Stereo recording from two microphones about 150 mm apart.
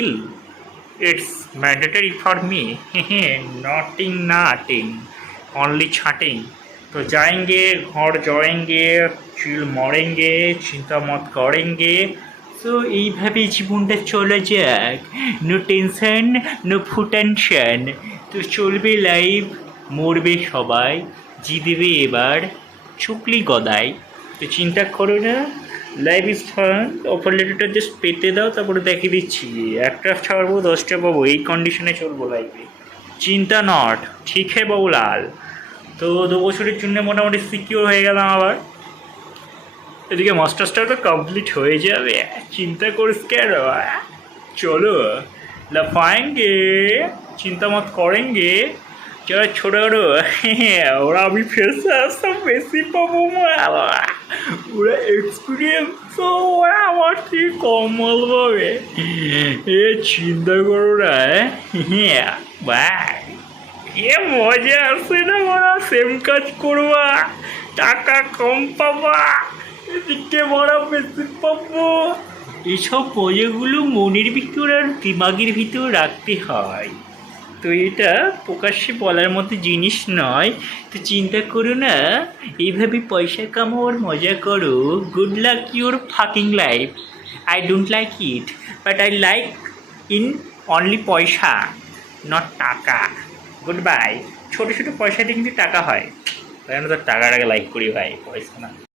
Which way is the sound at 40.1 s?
10° left (ahead or behind).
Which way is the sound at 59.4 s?
5° left (ahead or behind).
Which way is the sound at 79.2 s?
10° left (ahead or behind).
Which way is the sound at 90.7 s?
10° left (ahead or behind).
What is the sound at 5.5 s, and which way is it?
Speech, 15° left (ahead or behind).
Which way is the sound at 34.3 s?
5° left (ahead or behind).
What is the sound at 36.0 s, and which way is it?
Speech, 5° right (ahead or behind).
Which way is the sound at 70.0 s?
20° left (ahead or behind).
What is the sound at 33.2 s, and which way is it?
Speech, 15° left (ahead or behind).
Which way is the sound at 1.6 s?
5° left (ahead or behind).